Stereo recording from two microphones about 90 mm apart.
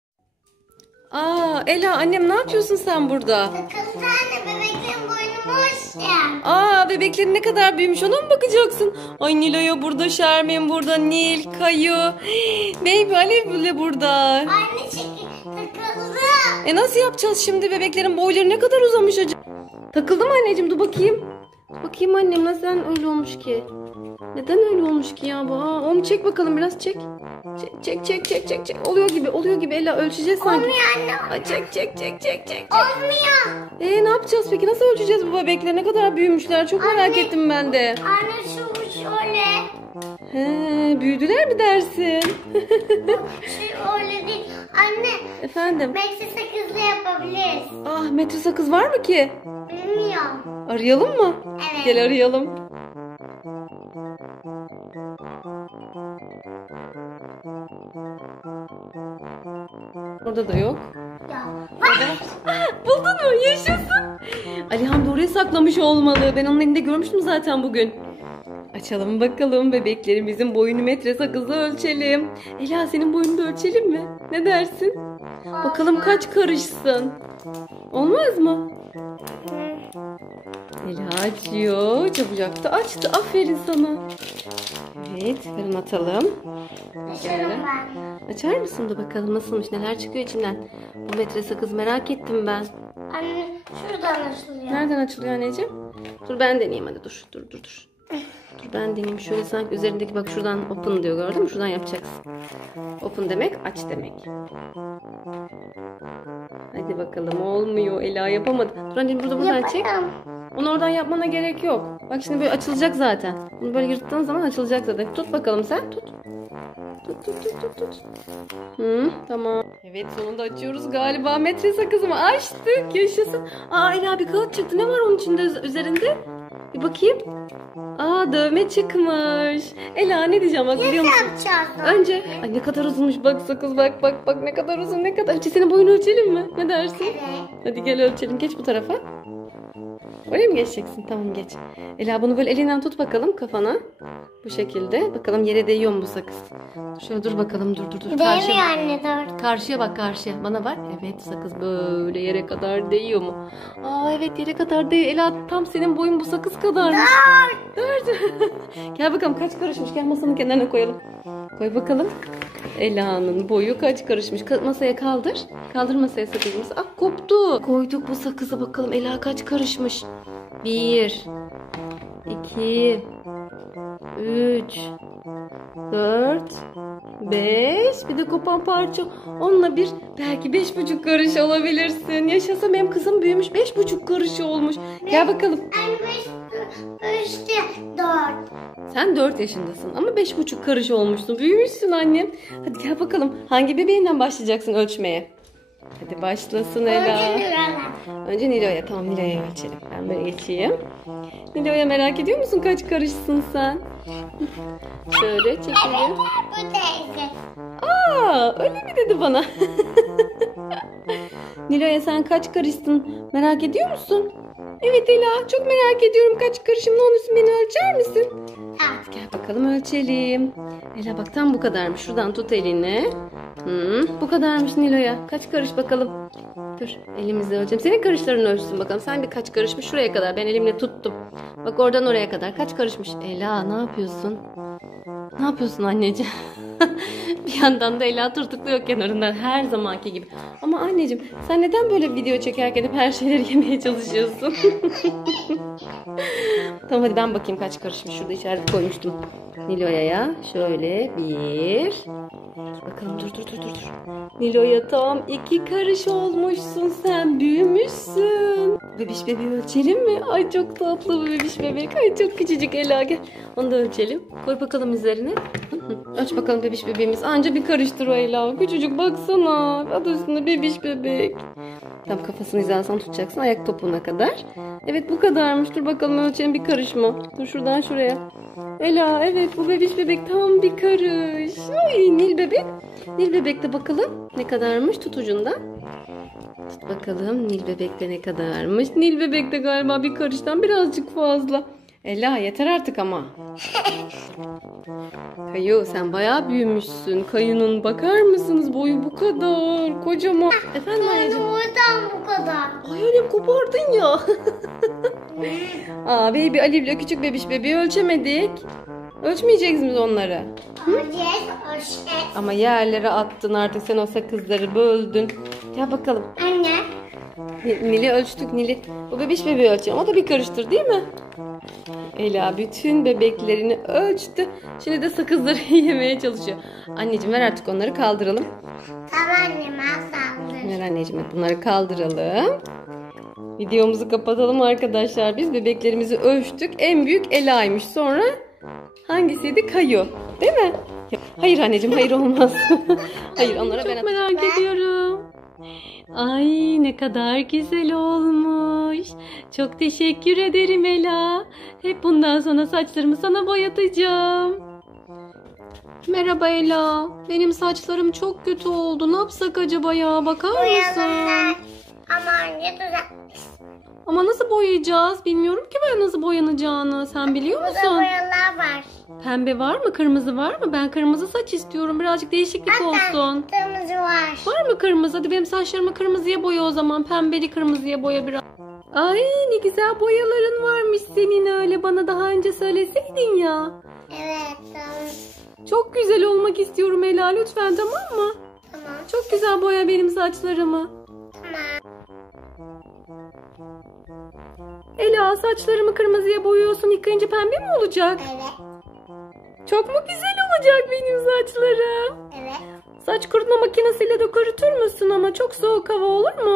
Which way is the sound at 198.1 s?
Centre (ahead or behind).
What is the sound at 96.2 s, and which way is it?
Speech, 5° left (ahead or behind).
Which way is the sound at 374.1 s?
5° right (ahead or behind).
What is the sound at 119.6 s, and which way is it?
A woman's voice, centre (ahead or behind).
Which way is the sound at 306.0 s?
25° right (ahead or behind).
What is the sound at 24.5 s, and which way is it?
A woman's voice, 5° left (ahead or behind).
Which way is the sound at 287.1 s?
Centre (ahead or behind).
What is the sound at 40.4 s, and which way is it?
A woman's voice, 5° left (ahead or behind).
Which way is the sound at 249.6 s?
15° left (ahead or behind).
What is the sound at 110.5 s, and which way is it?
Speech, 5° left (ahead or behind).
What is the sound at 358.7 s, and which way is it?
Speech, centre (ahead or behind).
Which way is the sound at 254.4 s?
25° left (ahead or behind).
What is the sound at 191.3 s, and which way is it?
Speech, 5° left (ahead or behind).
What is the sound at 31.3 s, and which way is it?
A woman's voice, centre (ahead or behind).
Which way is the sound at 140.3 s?
10° right (ahead or behind).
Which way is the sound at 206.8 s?
Centre (ahead or behind).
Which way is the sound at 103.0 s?
10° left (ahead or behind).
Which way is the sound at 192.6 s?
20° right (ahead or behind).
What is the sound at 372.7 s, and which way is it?
A child's voice, 20° right (ahead or behind).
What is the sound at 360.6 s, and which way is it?
A child's voice, 10° right (ahead or behind).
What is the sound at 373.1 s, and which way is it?
A child's voice, 10° right (ahead or behind).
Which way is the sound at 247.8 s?
10° left (ahead or behind).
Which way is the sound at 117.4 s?
5° left (ahead or behind).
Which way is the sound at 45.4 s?
Centre (ahead or behind).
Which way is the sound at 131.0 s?
35° right (ahead or behind).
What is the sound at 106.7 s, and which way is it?
Speech, 5° left (ahead or behind).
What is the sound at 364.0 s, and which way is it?
A child's voice, centre (ahead or behind).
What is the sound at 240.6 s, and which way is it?
Music, 5° right (ahead or behind).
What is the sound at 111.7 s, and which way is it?
Speech, centre (ahead or behind).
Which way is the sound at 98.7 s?
5° left (ahead or behind).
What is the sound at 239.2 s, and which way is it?
A woman's voice, 15° right (ahead or behind).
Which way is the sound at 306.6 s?
Centre (ahead or behind).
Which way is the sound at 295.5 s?
Centre (ahead or behind).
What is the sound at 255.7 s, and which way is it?
Music, 5° left (ahead or behind).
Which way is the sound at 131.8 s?
Centre (ahead or behind).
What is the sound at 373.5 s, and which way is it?
A child's voice, 25° right (ahead or behind).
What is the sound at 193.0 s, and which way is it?
Speech, centre (ahead or behind).